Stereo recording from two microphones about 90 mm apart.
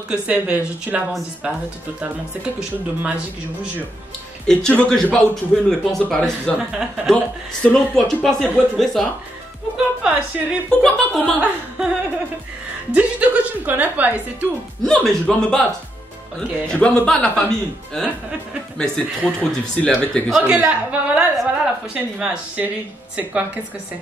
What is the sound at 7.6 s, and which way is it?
Speech, 5° left (ahead or behind).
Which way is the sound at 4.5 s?
10° left (ahead or behind).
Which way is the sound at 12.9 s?
15° right (ahead or behind).